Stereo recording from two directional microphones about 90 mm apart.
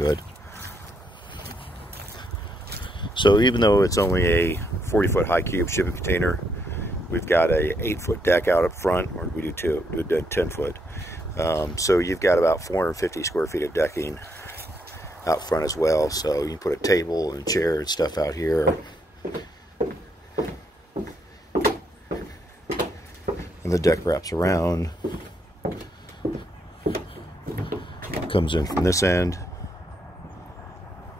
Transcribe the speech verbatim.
good. So even though it's only a forty foot high cube shipping container, we've got a eight foot deck out up front, or we do two, we do ten foot. Um, so you've got about four hundred fifty square feet of decking out front as well. So you can put a table and chair and stuff out here. And the deck wraps around, comes in from this end,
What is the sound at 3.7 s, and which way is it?
Speech, 40° left (ahead or behind).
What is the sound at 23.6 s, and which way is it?
Speech, 35° left (ahead or behind).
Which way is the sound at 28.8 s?
35° left (ahead or behind).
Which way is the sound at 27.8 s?
70° left (ahead or behind).